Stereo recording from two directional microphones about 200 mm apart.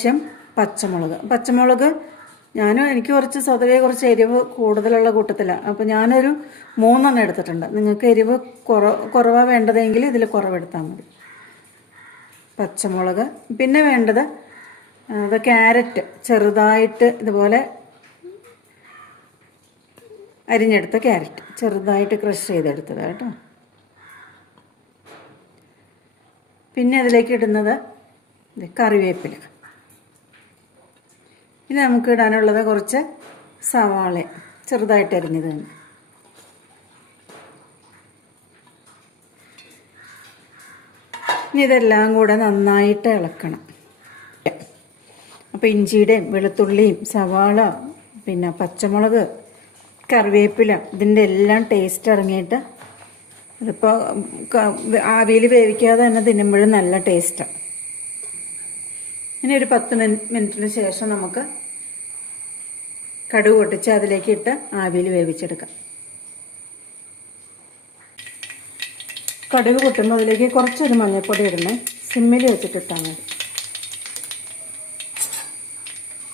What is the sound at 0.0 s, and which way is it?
A woman's voice, 50° left (ahead or behind).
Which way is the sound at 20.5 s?
50° left (ahead or behind).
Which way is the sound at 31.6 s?
50° left (ahead or behind).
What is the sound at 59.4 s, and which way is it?
A woman's voice, 45° left (ahead or behind).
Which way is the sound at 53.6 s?
50° left (ahead or behind).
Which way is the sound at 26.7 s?
45° left (ahead or behind).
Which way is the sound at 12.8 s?
50° left (ahead or behind).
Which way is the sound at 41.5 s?
50° left (ahead or behind).